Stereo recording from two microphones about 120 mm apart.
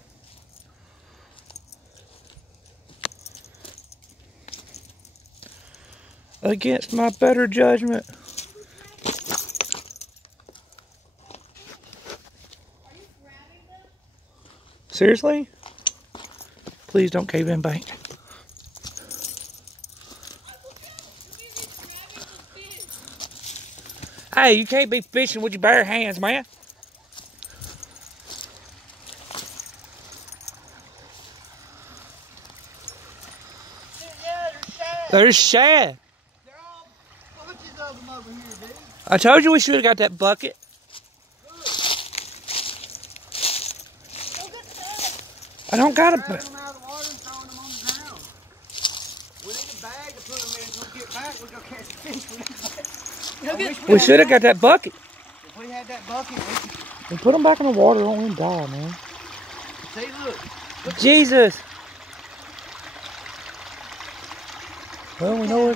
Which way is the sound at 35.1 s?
35° right (ahead or behind).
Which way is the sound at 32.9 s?
50° left (ahead or behind).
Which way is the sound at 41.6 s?
45° left (ahead or behind).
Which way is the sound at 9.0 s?
70° left (ahead or behind).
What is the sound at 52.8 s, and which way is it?
Splash, 25° left (ahead or behind).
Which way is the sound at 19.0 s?
60° left (ahead or behind).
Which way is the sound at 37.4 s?
20° right (ahead or behind).